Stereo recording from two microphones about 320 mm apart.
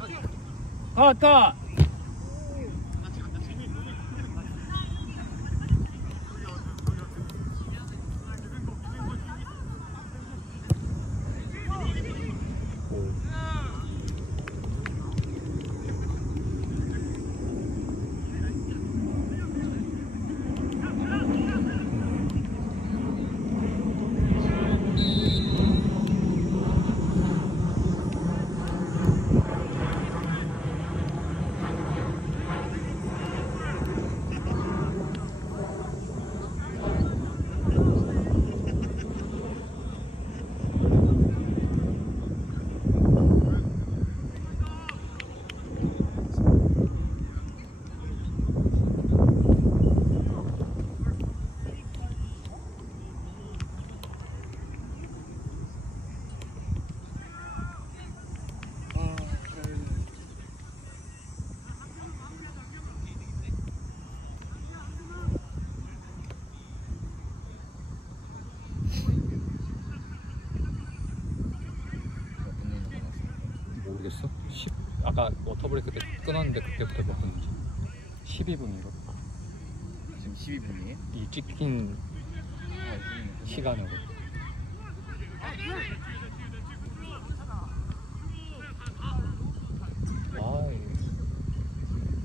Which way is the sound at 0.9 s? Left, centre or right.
Right.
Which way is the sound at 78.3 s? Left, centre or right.
Right.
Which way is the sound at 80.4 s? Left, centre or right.
Right.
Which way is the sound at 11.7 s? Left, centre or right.
Centre.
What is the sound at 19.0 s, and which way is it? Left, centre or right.
Vehicle, right.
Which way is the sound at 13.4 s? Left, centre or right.
Centre.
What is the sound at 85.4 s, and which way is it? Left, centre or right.
Speech, centre.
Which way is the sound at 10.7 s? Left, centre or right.
Centre.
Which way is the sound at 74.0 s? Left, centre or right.
Centre.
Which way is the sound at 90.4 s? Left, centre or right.
Right.